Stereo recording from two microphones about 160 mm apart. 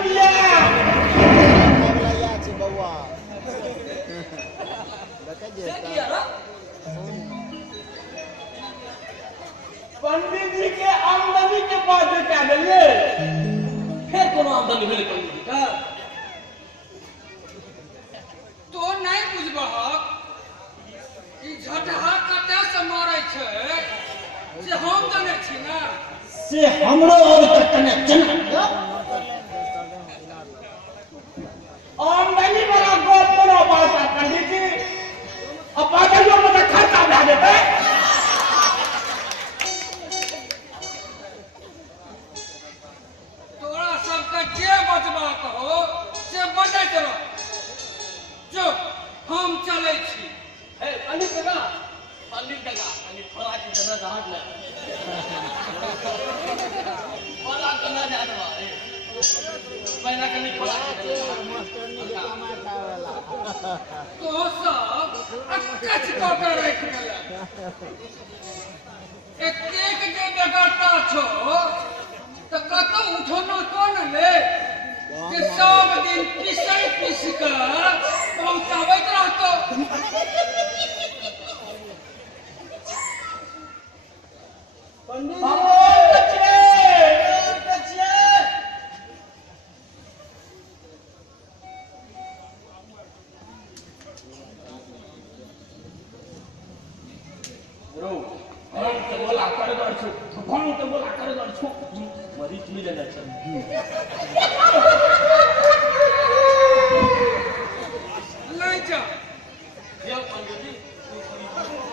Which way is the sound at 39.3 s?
40° right (ahead or behind).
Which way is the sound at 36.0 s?
40° right (ahead or behind).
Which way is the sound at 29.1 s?
30° right (ahead or behind).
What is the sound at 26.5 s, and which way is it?
A man's voice, 40° right (ahead or behind).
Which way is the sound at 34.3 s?
40° right (ahead or behind).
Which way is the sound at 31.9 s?
40° right (ahead or behind).